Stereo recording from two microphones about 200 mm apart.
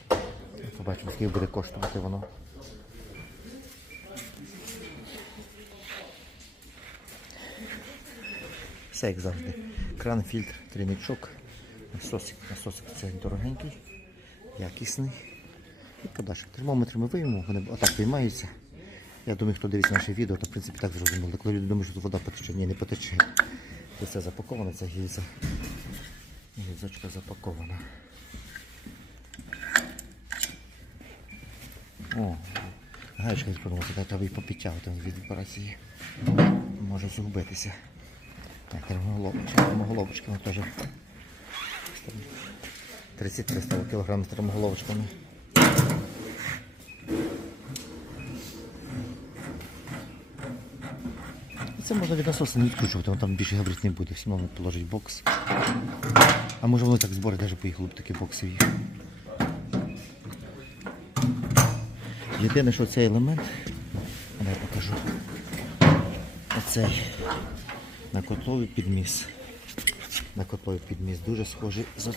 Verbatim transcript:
Побачимо, скільки буде коштувати воно. Все як завжди. Кран, фільтр, трійничок. Насосик, насосик це дорогенький, якісний. І подальше. Термометри ми виймемо, вони отак виймаються. Я думаю, хто дивиться наше відео, то в принципі так зрозуміло. Коли люди думають, що тут вода потече, ні, не потече. Це все запаковано, ця гільза. Гільзочка запакована. О, гаєчка відпадалася, треба її попідтягувати від вібрації. Може згубитися. Так, термоголовочками теж. тридцять три кілограми з термоголовочками. Це можна від насоса не відкручувати, там більше габарит не буде, все одно положить бокс. А може воно так збори навіть поїхало б такі боксові. Єдине, що цей елемент, я покажу, оцей на котловий підміс. На котловий підміс дуже схожий з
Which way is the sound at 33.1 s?
30° left (ahead or behind).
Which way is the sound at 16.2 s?
20° left (ahead or behind).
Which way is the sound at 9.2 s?
10° left (ahead or behind).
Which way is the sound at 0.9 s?
10° left (ahead or behind).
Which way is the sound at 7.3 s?
20° left (ahead or behind).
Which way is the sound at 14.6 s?
15° left (ahead or behind).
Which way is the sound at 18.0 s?
15° left (ahead or behind).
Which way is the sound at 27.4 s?
10° left (ahead or behind).